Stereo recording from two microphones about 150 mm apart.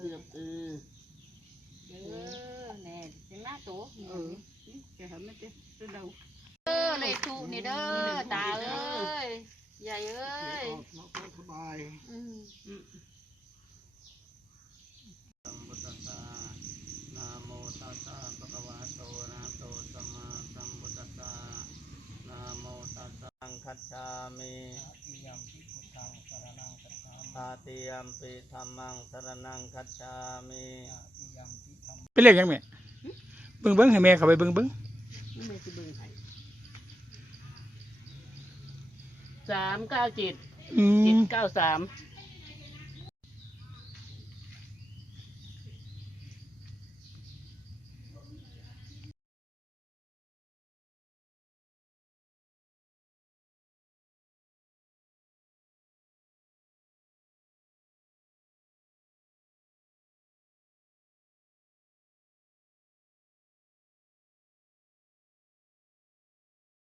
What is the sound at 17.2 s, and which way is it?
Cricket, 25° right (ahead or behind).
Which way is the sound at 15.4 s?
30° right (ahead or behind).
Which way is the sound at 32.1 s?
10° right (ahead or behind).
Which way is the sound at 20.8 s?
35° right (ahead or behind).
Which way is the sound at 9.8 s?
5° right (ahead or behind).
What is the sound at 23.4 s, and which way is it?
Cricket, 15° left (ahead or behind).